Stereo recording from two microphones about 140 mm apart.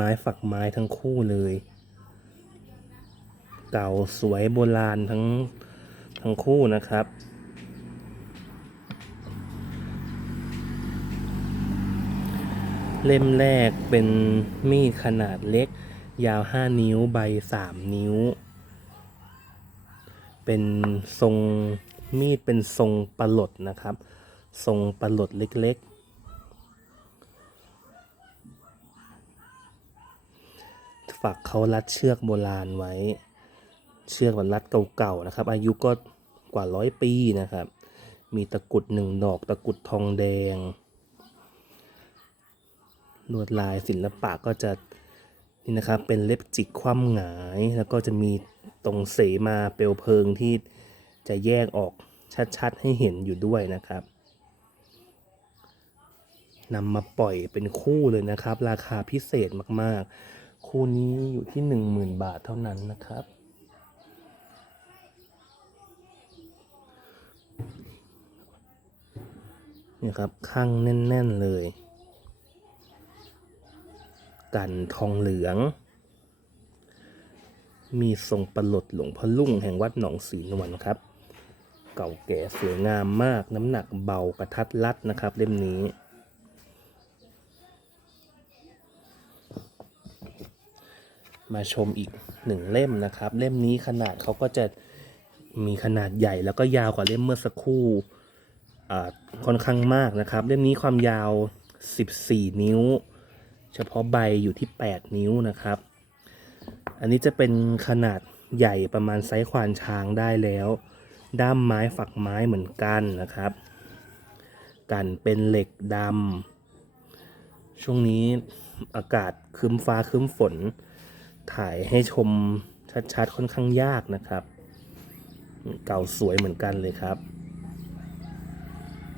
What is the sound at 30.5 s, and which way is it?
Speech, 20° right (ahead or behind).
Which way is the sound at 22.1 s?
20° right (ahead or behind).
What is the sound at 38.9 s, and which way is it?
Speech, 10° right (ahead or behind).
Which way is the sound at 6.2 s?
15° right (ahead or behind).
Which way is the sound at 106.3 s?
15° right (ahead or behind).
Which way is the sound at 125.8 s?
20° right (ahead or behind).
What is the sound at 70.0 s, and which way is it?
Speech, 25° right (ahead or behind).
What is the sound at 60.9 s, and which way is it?
Speech, 25° right (ahead or behind).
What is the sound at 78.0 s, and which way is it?
Speech, 20° right (ahead or behind).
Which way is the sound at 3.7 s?
20° right (ahead or behind).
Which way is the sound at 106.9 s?
20° right (ahead or behind).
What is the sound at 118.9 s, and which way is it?
Speech, 20° right (ahead or behind).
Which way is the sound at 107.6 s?
20° right (ahead or behind).